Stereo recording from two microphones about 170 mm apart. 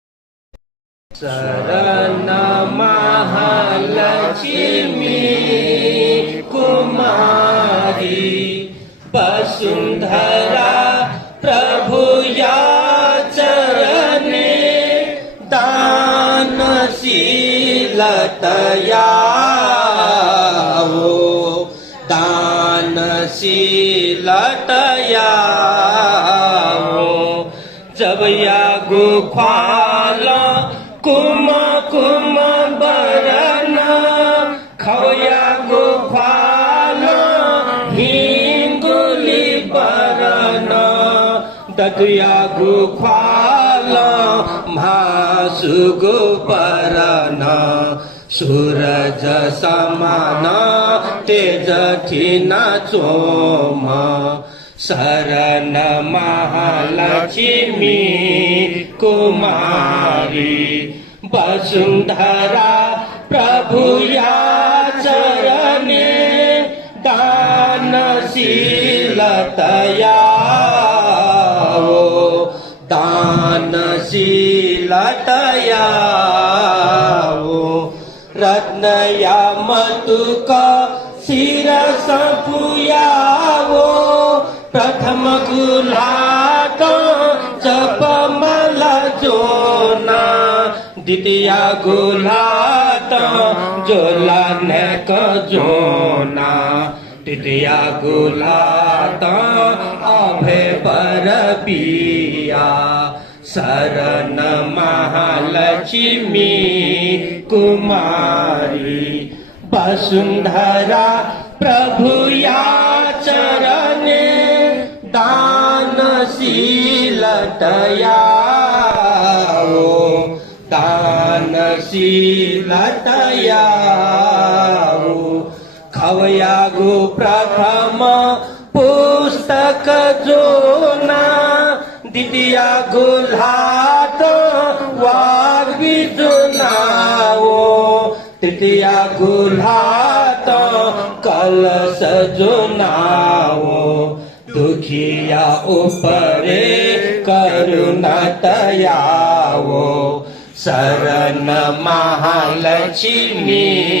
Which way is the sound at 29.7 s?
40° right (ahead or behind).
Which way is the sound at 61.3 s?
70° right (ahead or behind).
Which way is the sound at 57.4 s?
75° right (ahead or behind).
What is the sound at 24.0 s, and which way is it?
Music, centre (ahead or behind).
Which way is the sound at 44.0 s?
70° right (ahead or behind).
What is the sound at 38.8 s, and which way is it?
Mantra, 30° right (ahead or behind).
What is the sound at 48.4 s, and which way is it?
Mantra, 60° right (ahead or behind).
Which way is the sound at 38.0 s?
85° right.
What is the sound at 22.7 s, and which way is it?
Mantra, 15° left (ahead or behind).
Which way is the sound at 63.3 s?
65° right (ahead or behind).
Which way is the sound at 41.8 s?
80° right.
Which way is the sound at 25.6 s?
20° right (ahead or behind).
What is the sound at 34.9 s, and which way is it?
Mantra, 65° right (ahead or behind).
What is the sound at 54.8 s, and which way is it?
Mantra, 80° right.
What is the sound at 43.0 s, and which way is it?
Chant, 65° right (ahead or behind).